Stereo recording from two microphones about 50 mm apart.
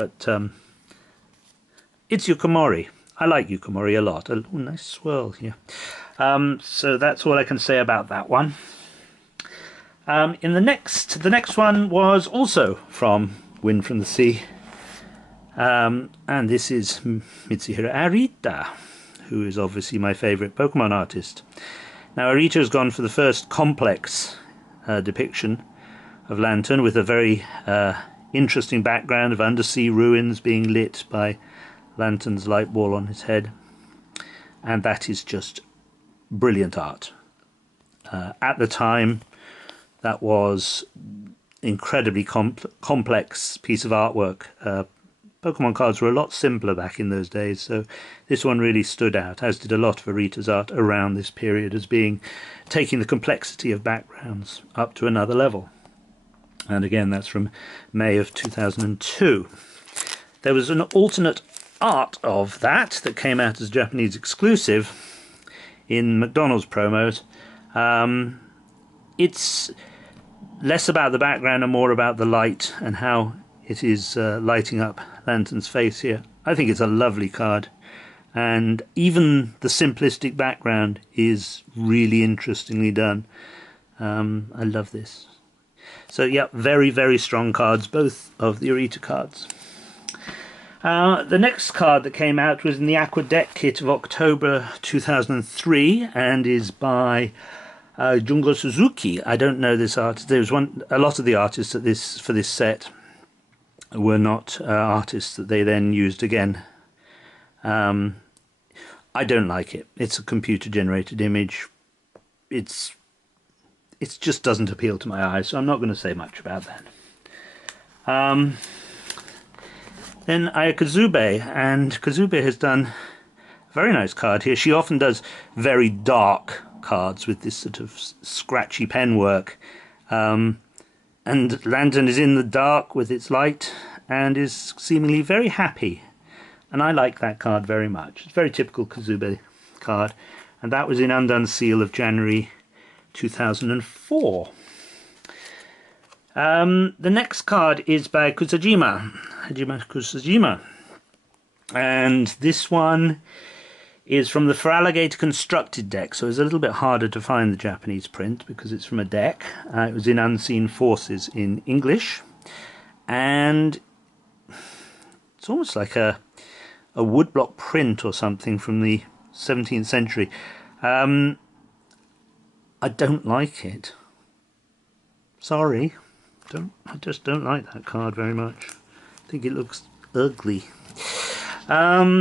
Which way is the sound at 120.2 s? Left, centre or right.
Centre.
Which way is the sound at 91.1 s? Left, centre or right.
Centre.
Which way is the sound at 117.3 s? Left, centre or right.
Right.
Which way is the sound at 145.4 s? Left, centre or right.
Centre.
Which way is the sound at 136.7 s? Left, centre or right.
Centre.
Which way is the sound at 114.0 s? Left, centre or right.
Centre.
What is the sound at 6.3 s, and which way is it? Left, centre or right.
Speech, right.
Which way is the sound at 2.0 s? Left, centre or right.
Centre.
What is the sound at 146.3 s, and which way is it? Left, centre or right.
Speech, centre.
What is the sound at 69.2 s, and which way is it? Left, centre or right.
Speech, centre.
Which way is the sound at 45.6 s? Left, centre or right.
Centre.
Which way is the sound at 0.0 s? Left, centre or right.
Centre.